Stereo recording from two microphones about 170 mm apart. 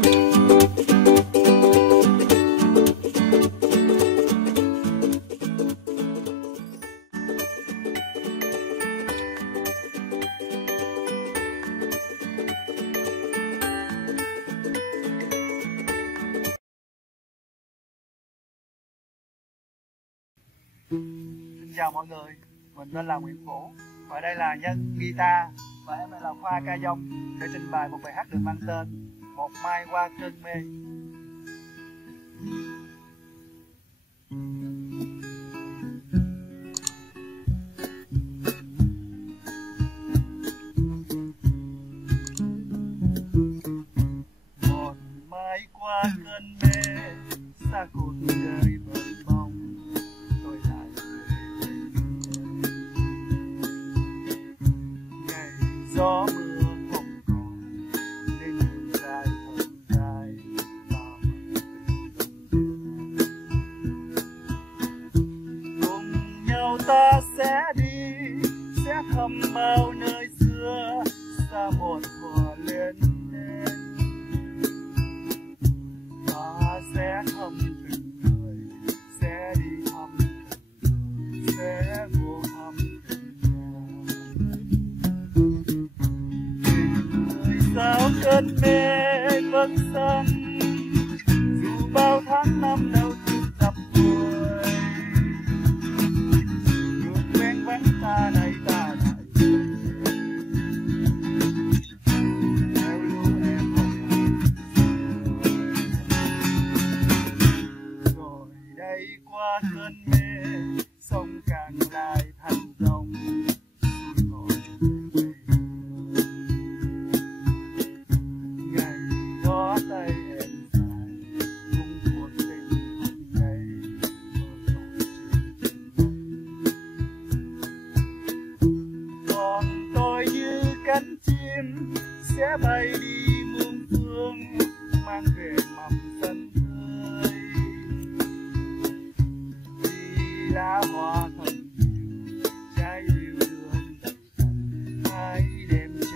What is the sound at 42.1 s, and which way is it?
Music, centre (ahead or behind).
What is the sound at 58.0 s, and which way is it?
Music, 5° left (ahead or behind).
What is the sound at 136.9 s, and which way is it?
Music, 10° right (ahead or behind).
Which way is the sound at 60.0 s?
10° right (ahead or behind).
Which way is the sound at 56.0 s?
15° right (ahead or behind).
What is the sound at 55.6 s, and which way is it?
Music, 5° left (ahead or behind).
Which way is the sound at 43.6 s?
20° right (ahead or behind).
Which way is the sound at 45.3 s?
10° right (ahead or behind).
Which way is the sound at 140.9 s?
Centre (ahead or behind).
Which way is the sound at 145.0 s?
20° right (ahead or behind).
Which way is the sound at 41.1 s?
20° right (ahead or behind).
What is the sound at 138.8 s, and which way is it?
Music, 20° right (ahead or behind).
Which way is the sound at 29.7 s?
5° right (ahead or behind).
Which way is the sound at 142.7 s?
5° right (ahead or behind).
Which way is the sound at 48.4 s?
Centre (ahead or behind).